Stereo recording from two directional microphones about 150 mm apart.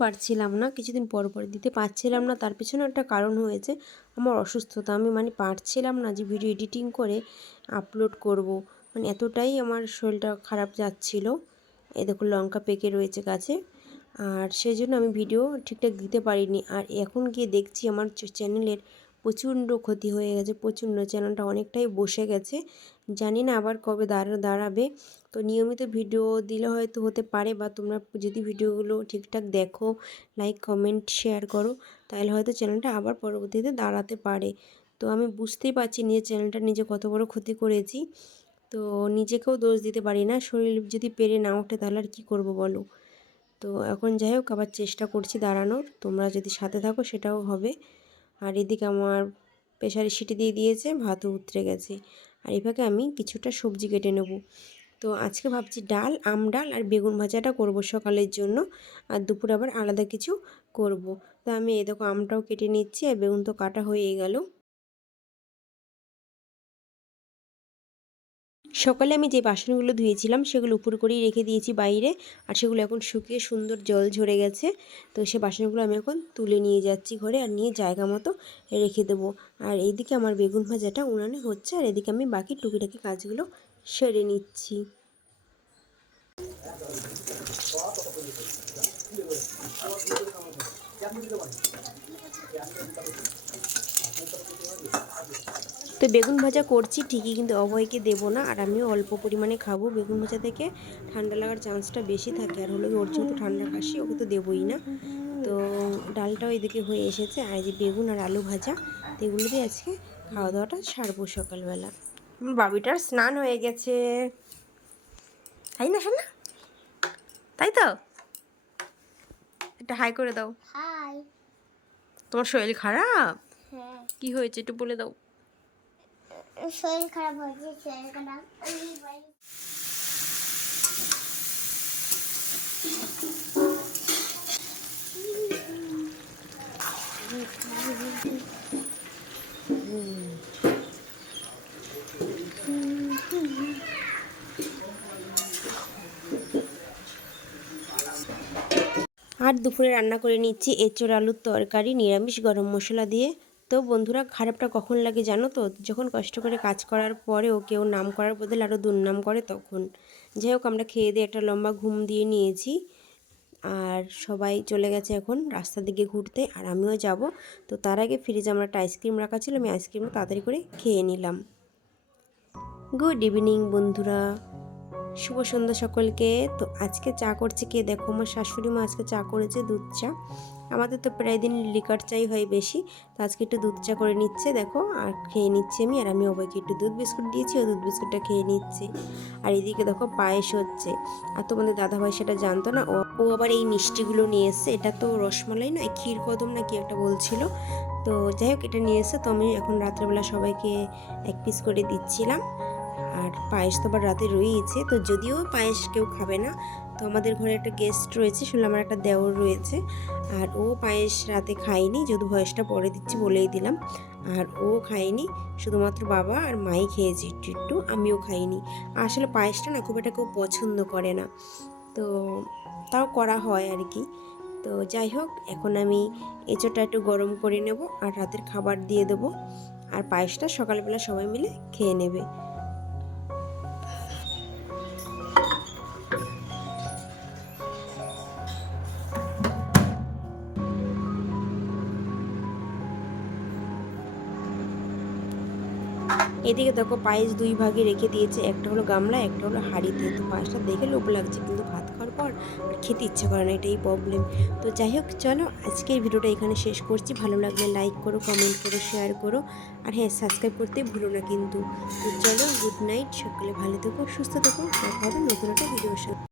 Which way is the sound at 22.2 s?
25° left (ahead or behind).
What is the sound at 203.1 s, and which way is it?
Speech, 45° left (ahead or behind).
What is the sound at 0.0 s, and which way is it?
Speech, 30° left (ahead or behind).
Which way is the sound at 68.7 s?
40° left (ahead or behind).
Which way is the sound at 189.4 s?
35° left (ahead or behind).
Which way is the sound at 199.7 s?
45° left (ahead or behind).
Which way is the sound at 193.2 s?
45° left (ahead or behind).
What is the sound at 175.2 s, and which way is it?
Speech, 30° left (ahead or behind).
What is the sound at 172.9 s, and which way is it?
Speech, 30° left (ahead or behind).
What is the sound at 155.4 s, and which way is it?
Speech, 40° left (ahead or behind).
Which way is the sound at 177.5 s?
35° left (ahead or behind).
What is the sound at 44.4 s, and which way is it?
A woman's voice, 35° left (ahead or behind).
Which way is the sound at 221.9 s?
35° left (ahead or behind).